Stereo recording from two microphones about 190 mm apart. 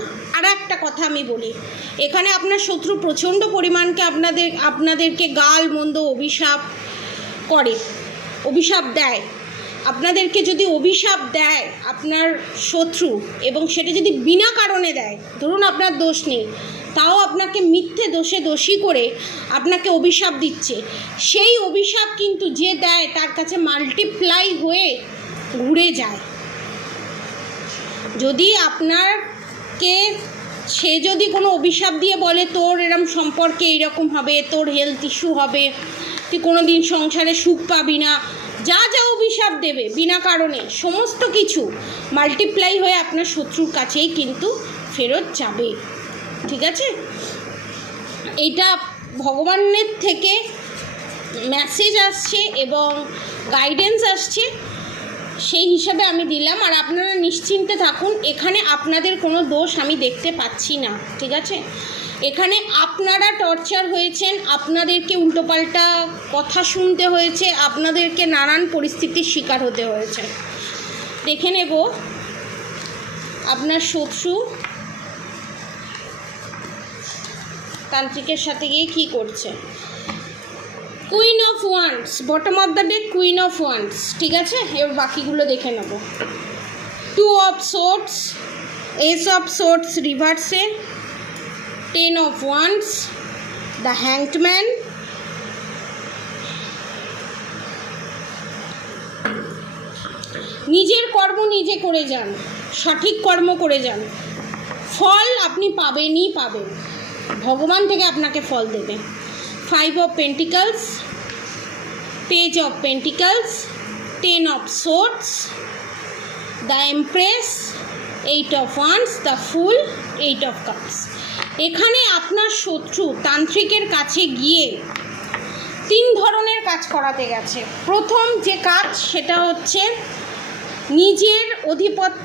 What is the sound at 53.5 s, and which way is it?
A woman's voice, 25° left (ahead or behind).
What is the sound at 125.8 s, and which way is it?
A woman's voice, 30° left (ahead or behind).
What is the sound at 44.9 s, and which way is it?
A woman's voice, 30° left (ahead or behind).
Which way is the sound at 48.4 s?
25° left (ahead or behind).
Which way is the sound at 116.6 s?
25° left (ahead or behind).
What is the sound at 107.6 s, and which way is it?
A child's voice, 30° left (ahead or behind).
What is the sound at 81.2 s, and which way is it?
A woman's voice, 30° left (ahead or behind).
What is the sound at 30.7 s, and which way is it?
A woman's voice, 30° left (ahead or behind).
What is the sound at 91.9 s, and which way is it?
A child's voice, 25° left (ahead or behind).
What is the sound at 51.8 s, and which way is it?
A woman's voice, 30° left (ahead or behind).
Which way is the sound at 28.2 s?
25° left (ahead or behind).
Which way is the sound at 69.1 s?
30° left (ahead or behind).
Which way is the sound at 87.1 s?
30° left (ahead or behind).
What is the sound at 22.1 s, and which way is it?
A woman's voice, 35° left (ahead or behind).